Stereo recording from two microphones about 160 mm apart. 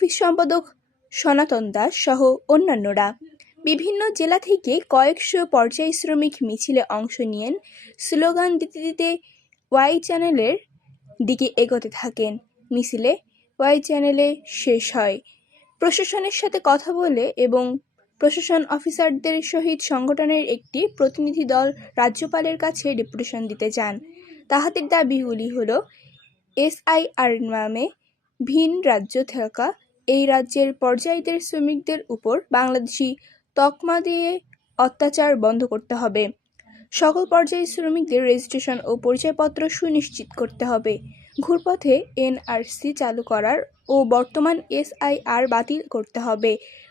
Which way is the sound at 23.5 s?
20° left (ahead or behind).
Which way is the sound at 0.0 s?
20° left (ahead or behind).